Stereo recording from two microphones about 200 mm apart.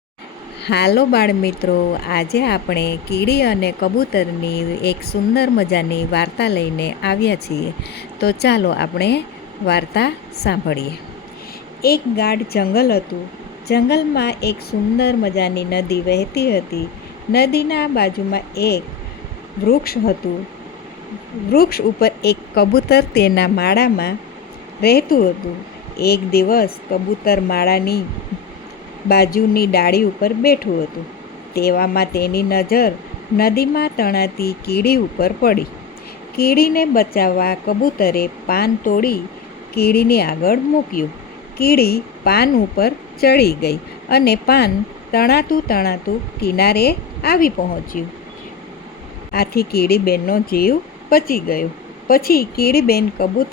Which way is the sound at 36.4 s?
50° left (ahead or behind).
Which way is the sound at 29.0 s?
50° left (ahead or behind).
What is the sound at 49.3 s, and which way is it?
A woman's voice, 50° left (ahead or behind).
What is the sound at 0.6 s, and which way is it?
A woman's voice, 55° left (ahead or behind).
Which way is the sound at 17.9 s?
50° left (ahead or behind).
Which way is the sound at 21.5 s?
50° left (ahead or behind).